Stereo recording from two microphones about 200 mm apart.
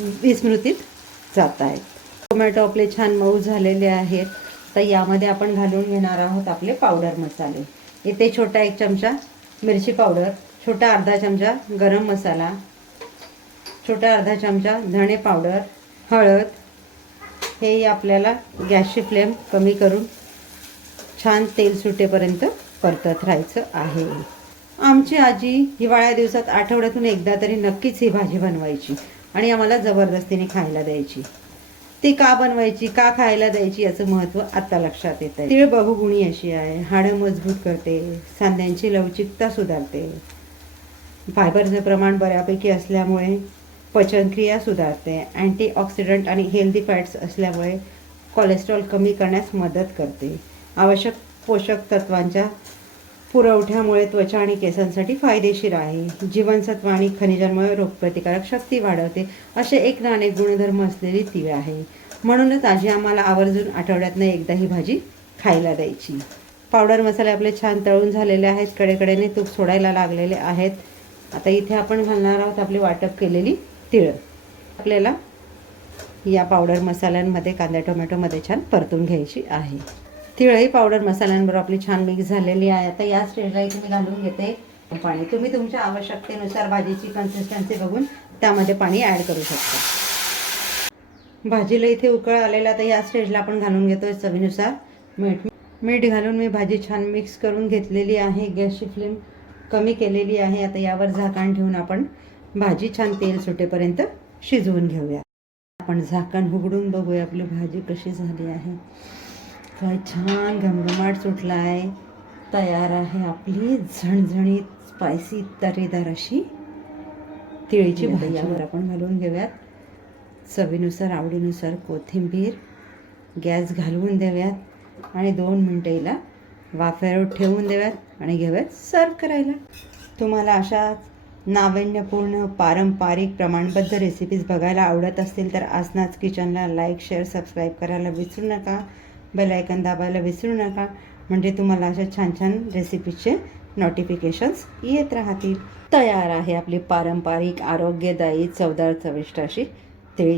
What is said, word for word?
विस्मृतीत जात आहेत. टोमॅटो आपले छान मऊ झालेले आहेत. तर यामध्ये आपण घालून घेणार आहोत आपले पावडर मसाले. इथे छोटा एक चमचा मिरची पावडर, छोटा अर्धा चमचा गरम मसाला, छोटा अर्धा चमचा धणे पावडर, हळद. हे आपल्याला गॅसची फ्लेम कमी करून छान तेल सुटेपर्यंत परतत राहायचं आहे. आमची आजी हिवाळ्या दिवसात आठवड्यातून एकदा तरी नक्कीच ही भाजी बनवायची आणि आम्हाला जबरदस्तीने खायला द्यायची. ती का बनवायची, का खायला द्यायची याचं महत्त्व आता लक्षात येत आहे. तीळ बहुगुणी अशी आहे. हाडं मजबूत करते, सांध्यांची लवचिकता सुधारते, फायबरचं प्रमाण बऱ्यापैकी असल्यामुळे पचनक्रिया सुधारते, अँटीऑक्सिडंट आणि हेल्दी फॅट्स असल्यामुळे कोलेस्ट्रॉल कमी करण्यास मदत करते, आवश्यक पोषक तत्वांच्या पुरवठ्यामुळे त्वचा आणि केसांसाठी फायदेशीर आहे, जीवनसत्व आणि खनिजांमुळे रोगप्रतिकारक शक्ती वाढवते, असे एक ना अनेक गुणधर्म असलेली तीळ आहे. म्हणूनच आजी आम्हाला आवर्जून आठवड्यातनं एकदा ही भाजी खायला द्यायची. पावडर मसाले आपले छान तळून झालेले आहेत, कडेकडेने तूप सोडायला लागलेले आहेत. आता इथे आपण घालणार आहोत आपली वाटप केलेली तीळ. आपल्याला या पावडर मसाल्यांमध्ये कांदा टोमॅटोमध्ये छान परतून घ्यायची आहे. तिळही पावडर मसाल्यांबरोबर आपली छान मिक्स झालेली आहे. आता या स्टेजला इथे मी घालून घेते पाणी. तुम्ही तुमच्या आवश्यकतेनुसार भाजीची कन्सिस्टन्सी बघून त्यामध्ये पाणी ॲड करू शकता. भाजीला इथे उकळ आलेला. तर या स्टेजला आपण घालून घेतोय चवीनुसार मीठ. मीठ घालून मी भाजी छान मिक्स करून घेतलेली आहे. गॅसची फ्लेम कमी केलेली आहे. आता यावर झाकण ठेवून आपण भाजी छान तेल सुटेपर्यंत शिजवून घेऊया. आपण झाकण उघडून बघूया आपली भाजी कशी झाली आहे. काय छान घमघमाट सुटला आहे. तयार आहे आपली झणझणीत स्पायसी तर्रीदार अशी तिळीची भाजी. यावर आपण घालून घेऊयात चवीनुसार आवडीनुसार कोथिंबीर. गॅस घालवून देऊयात आणि दोन मिनटं हिला वाफेवर ठेवून देऊयात आणि घेऊयात सर्व करायला. तुम्हाला अशा नाविन्यपूर्ण पारंपरिक प्रमाणबद्ध रेसिपीज बघायला आवडत असतील तर आसनाच किचनला लाईक शेअर सबस्क्राईब करायला विसरू नका. बेल आयकन दाबायला विसरू नका, म्हणजे तुम्हाला अशा छान छान रेसिपीचे नोटिफिकेशन्स येत राहतील. तयार आहे आपली पारंपरिक आरोग्यदायी चवदार चविष्ट अशी तिळी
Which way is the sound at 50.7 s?
50° right (ahead or behind).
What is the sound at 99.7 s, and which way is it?
A woman's voice, 50° right (ahead or behind).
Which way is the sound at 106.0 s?
40° right (ahead or behind).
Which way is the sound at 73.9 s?
45° right (ahead or behind).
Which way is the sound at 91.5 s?
55° right (ahead or behind).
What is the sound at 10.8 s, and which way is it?
Speech, 55° right (ahead or behind).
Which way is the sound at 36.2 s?
55° right (ahead or behind).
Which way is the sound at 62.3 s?
50° right (ahead or behind).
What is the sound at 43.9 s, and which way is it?
A woman's voice, 50° right (ahead or behind).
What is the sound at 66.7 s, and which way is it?
A woman's voice, 45° right (ahead or behind).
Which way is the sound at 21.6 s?
50° right (ahead or behind).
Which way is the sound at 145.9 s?
35° right (ahead or behind).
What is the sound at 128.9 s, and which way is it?
Speech, 45° right (ahead or behind).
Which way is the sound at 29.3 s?
55° right (ahead or behind).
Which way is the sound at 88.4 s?
50° right (ahead or behind).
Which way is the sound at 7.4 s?
50° right (ahead or behind).